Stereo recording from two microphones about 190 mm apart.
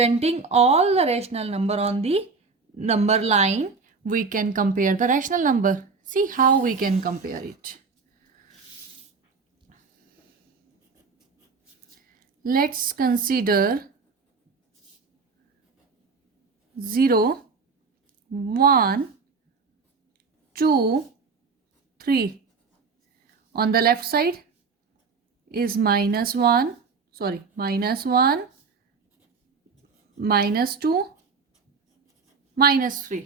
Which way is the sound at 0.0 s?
35° right (ahead or behind).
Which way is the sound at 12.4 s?
50° right (ahead or behind).